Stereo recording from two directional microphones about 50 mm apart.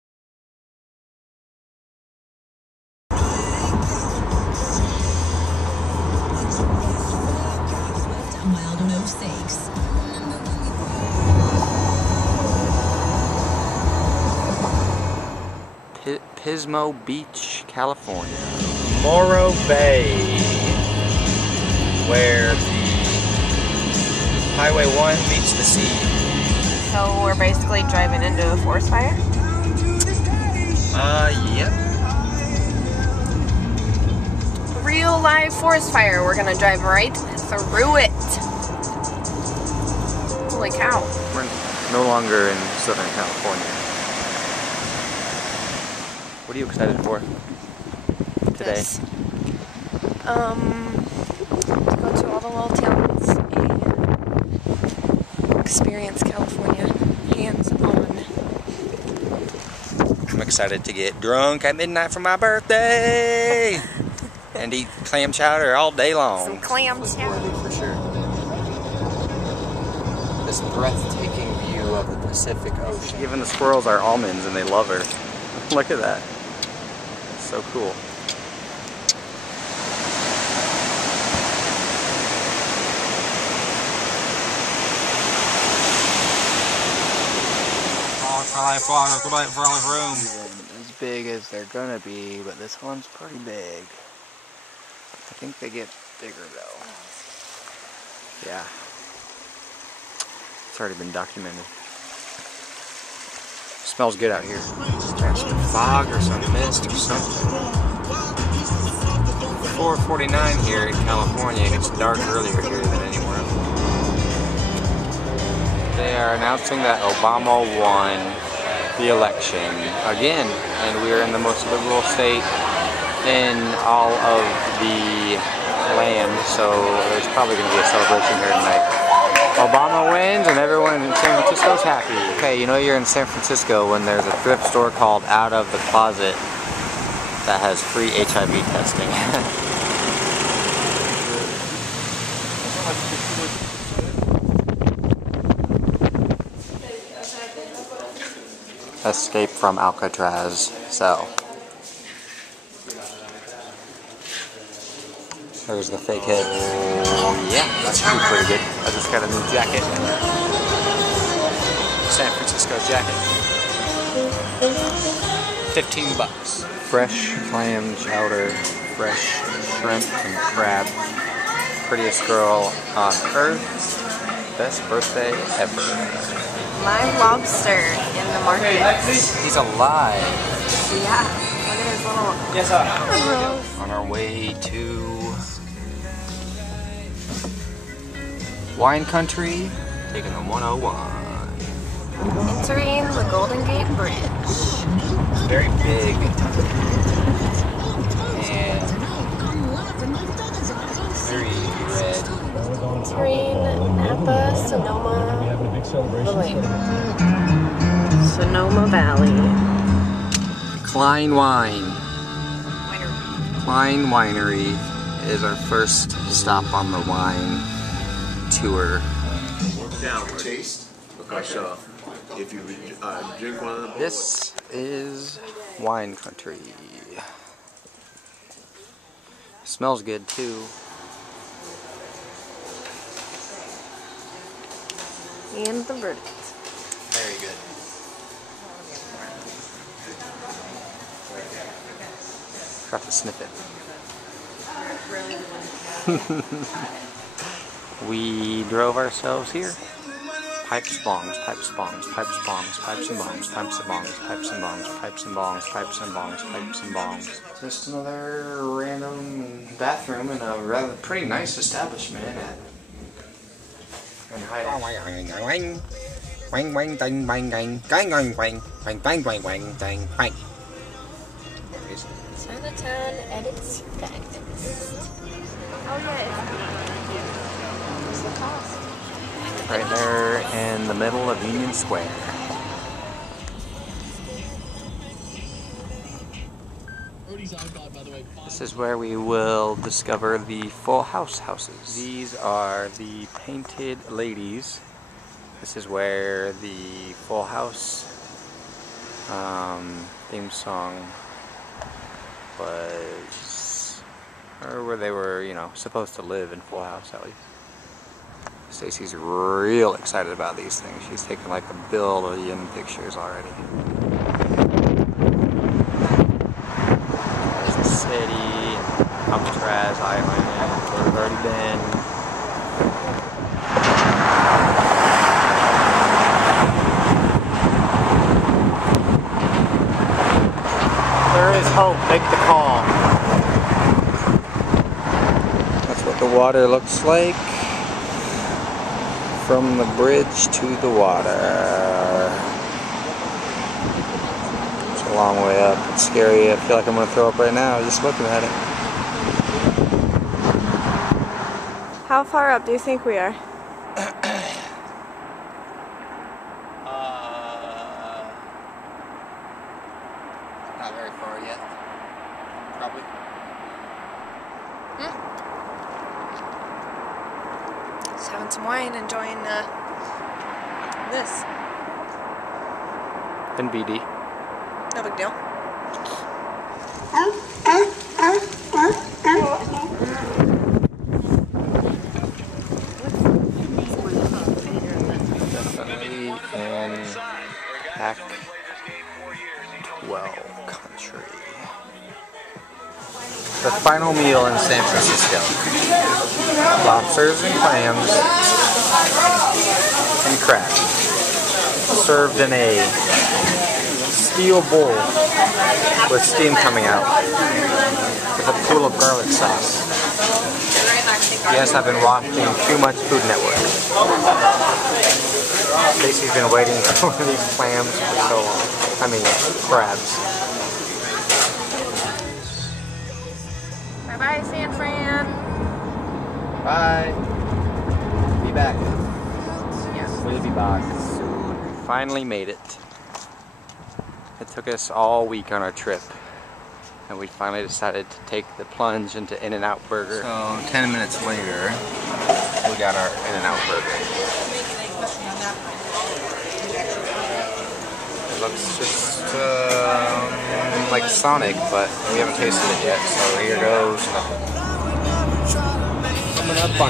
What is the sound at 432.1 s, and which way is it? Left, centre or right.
Speech, centre.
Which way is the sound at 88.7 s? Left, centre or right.
Centre.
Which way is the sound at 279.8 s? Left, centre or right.
Centre.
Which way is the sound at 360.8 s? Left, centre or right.
Left.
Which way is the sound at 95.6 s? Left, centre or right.
Centre.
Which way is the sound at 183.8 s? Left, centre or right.
Centre.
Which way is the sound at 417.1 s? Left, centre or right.
Left.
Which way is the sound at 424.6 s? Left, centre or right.
Centre.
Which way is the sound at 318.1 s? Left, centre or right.
Left.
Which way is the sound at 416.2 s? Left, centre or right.
Left.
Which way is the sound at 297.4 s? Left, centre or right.
Left.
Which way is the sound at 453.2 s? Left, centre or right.
Centre.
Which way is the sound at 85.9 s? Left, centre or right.
Centre.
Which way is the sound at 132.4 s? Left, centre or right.
Centre.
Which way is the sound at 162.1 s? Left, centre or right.
Centre.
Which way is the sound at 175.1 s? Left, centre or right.
Centre.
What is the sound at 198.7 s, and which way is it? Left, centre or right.
Clip-clop, left.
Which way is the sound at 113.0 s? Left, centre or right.
Centre.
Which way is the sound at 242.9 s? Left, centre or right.
Left.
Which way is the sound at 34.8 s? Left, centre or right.
Centre.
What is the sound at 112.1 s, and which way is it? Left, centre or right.
Speech, left.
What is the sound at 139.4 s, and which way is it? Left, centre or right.
Lawn mower, right.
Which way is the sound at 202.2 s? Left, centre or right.
Left.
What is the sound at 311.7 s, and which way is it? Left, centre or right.
Speech, centre.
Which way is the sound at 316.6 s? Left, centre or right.
Left.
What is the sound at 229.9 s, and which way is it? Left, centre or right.
Speech, centre.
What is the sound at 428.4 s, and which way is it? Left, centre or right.
Speech, left.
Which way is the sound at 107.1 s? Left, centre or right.
Left.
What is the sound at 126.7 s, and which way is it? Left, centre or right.
Speech, centre.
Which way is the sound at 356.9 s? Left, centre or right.
Centre.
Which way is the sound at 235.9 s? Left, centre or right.
Centre.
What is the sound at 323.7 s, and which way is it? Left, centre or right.
Vehicle, centre.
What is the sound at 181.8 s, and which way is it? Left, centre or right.
Vehicle, left.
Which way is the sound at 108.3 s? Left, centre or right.
Left.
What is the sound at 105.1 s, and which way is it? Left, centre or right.
Speech, left.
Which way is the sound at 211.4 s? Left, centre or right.
Centre.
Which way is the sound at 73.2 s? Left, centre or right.
Centre.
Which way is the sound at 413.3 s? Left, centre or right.
Left.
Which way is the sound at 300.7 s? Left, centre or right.
Left.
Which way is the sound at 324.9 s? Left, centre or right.
Right.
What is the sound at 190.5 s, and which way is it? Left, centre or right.
Speech, right.